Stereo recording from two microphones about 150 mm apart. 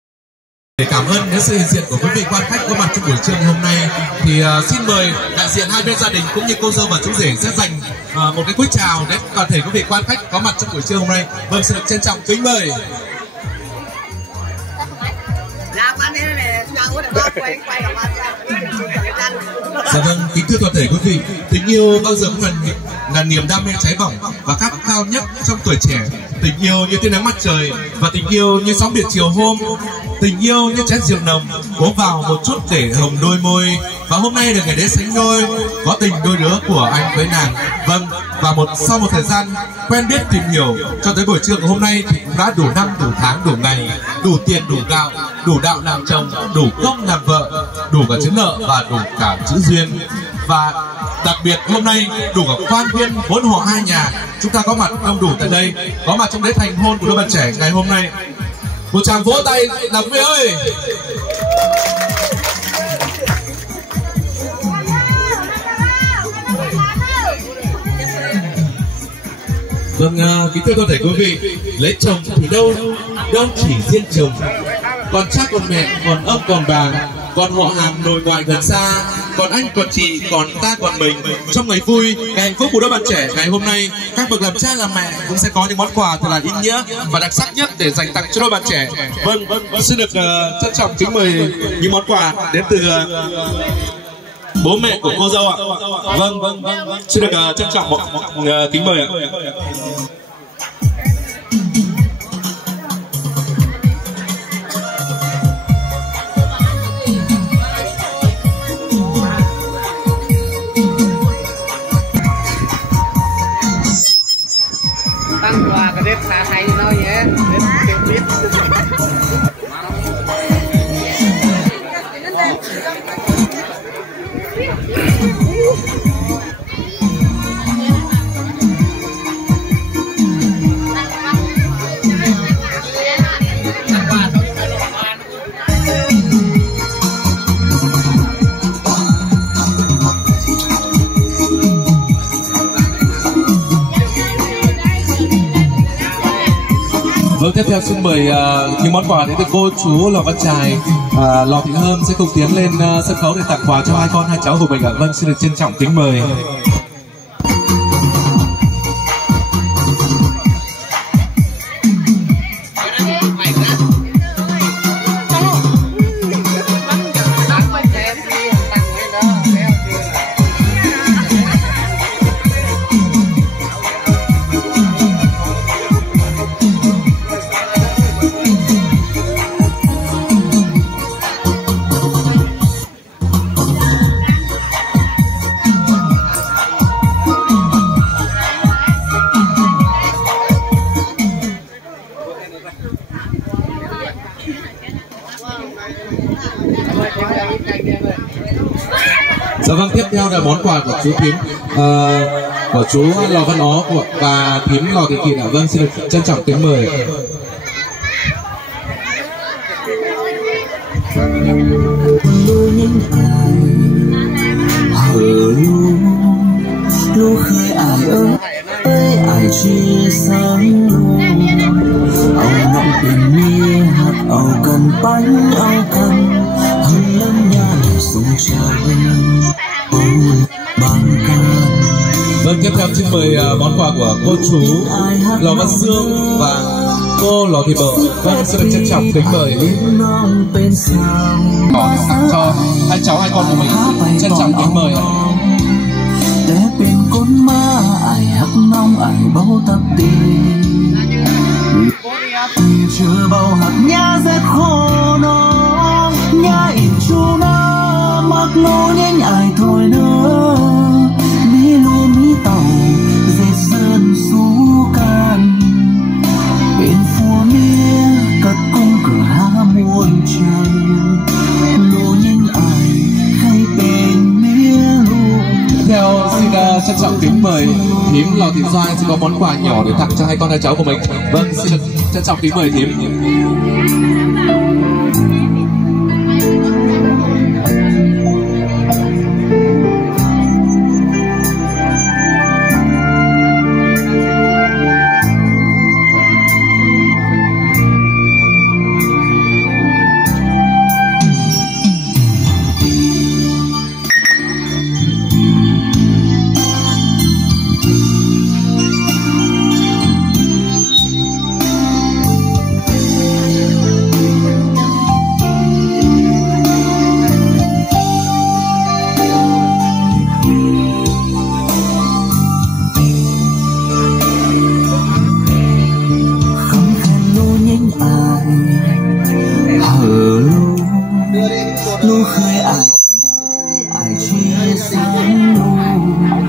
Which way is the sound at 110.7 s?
30° right (ahead or behind).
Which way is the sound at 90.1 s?
50° right (ahead or behind).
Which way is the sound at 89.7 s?
30° right (ahead or behind).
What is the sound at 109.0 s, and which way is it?
Music, 45° right (ahead or behind).